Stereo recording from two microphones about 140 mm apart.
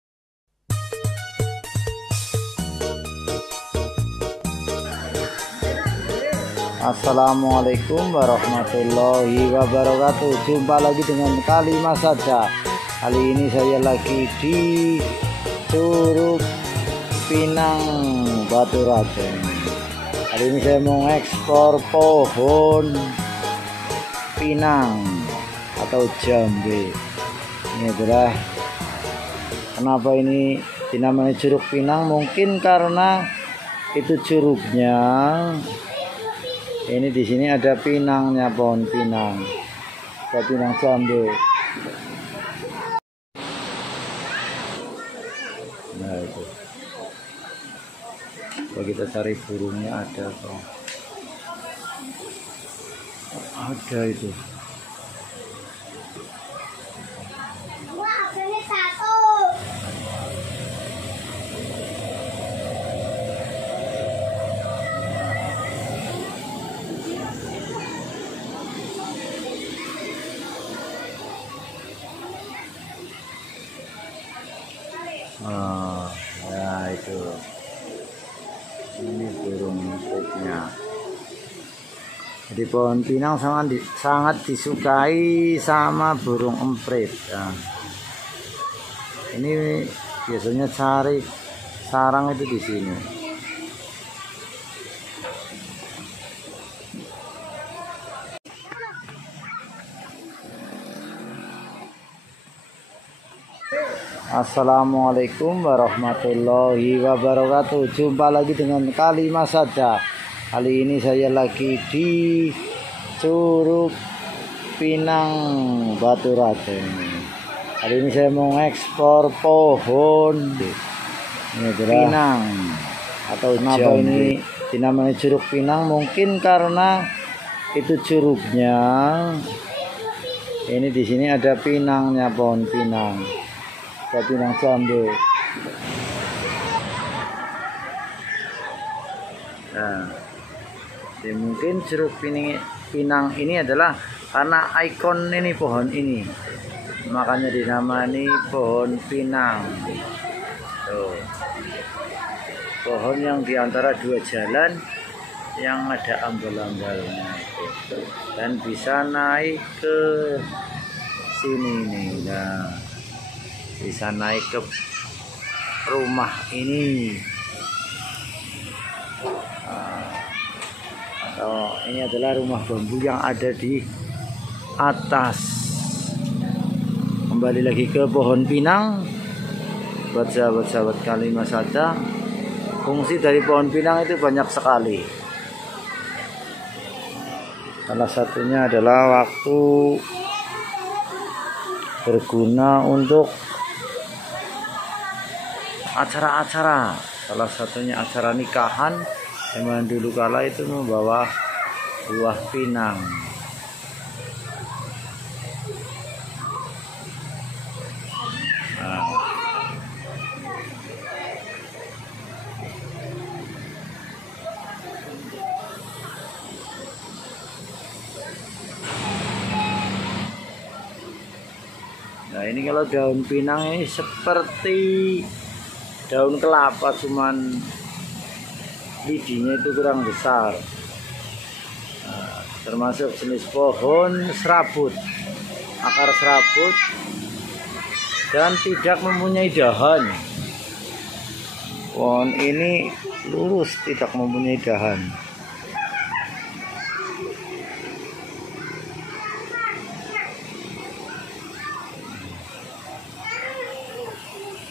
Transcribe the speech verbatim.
Assalamualaikum warahmatullahi wabarakatuh. Jumpa lagi dengan Kalimah Saja. Kali ini saya lagi di Curug Pinang Baturading. Kali ini saya mau ekspor pohon pinang atau jambe. Ini adalah kenapa ini dinamai Curug Pinang, mungkin karena itu curugnya. Ini di sini ada pinangnya, pohon pinang, ada pinang jambe. Nah itu, kalau kita cari burungnya ada kok, ada itu. Oh, ya itu, ini burung putnya. Jadi pohon pinang sangat di, sangat disukai sama burung emprit. Ya. Ini biasanya cari sarang itu di sini. Assalamualaikum warahmatullahi wabarakatuh. Jumpa lagi dengan Kalimah Saja. Kali ini saya lagi di Curug Pinang Baturading. Kali ini saya mau ekspor pohon ini pinang atau jambe. Ini dinamai Curug Pinang, mungkin karena itu curugnya. Ini di sini ada pinangnya, pohon pinang, ada pinang jambe. Nah, jadi mungkin Curug Pinang ini adalah karena ikon ini pohon ini, makanya dinamai pohon pinang. Tuh, pohon yang diantara dua jalan yang ada ambal-ambalnya dan bisa naik ke sini nih. Nah, bisa naik ke rumah ini. Nah, atau ini adalah rumah bambu yang ada di atas. Kembali lagi ke pohon pinang. Buat sahabat-sahabat Kalimah Saja, fungsi dari pohon pinang itu banyak sekali. Salah satunya adalah waktu berguna untuk acara-acara, salah satunya acara nikahan. Zaman dulu kala itu membawa buah pinang. Nah, nah ini kalau daun pinang ini seperti daun kelapa, cuman bijinya itu kurang besar. Nah, termasuk jenis pohon serabut, akar serabut, dan tidak mempunyai dahan. Pohon ini lurus, tidak mempunyai dahan.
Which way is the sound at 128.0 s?
Centre (ahead or behind).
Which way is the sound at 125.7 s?
5° right (ahead or behind).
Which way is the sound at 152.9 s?
20° left (ahead or behind).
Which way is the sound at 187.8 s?
5° right (ahead or behind).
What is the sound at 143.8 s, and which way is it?
Speech, 15° left (ahead or behind).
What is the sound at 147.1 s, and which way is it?
Speech, 20° left (ahead or behind).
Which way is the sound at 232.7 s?
30° left (ahead or behind).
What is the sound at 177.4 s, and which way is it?
A man's voice, centre (ahead or behind).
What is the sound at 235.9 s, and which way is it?
Speech, 30° left (ahead or behind).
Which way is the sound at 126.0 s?
5° left (ahead or behind).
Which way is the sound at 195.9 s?
10° left (ahead or behind).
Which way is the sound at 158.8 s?
10° left (ahead or behind).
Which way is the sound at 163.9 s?
Centre (ahead or behind).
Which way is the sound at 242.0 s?
Centre (ahead or behind).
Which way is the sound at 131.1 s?
5° left (ahead or behind).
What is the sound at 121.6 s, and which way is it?
Speech, 10° left (ahead or behind).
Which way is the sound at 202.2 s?
15° left (ahead or behind).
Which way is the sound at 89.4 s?
Centre (ahead or behind).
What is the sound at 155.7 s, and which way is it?
Speech, 15° left (ahead or behind).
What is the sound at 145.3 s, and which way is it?
Speech, centre (ahead or behind).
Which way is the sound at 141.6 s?
15° left (ahead or behind).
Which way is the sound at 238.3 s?
40° left (ahead or behind).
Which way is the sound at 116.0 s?
Centre (ahead or behind).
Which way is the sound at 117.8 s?
15° left (ahead or behind).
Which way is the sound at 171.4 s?
5° left (ahead or behind).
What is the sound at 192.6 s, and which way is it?
Speech, 15° right (ahead or behind).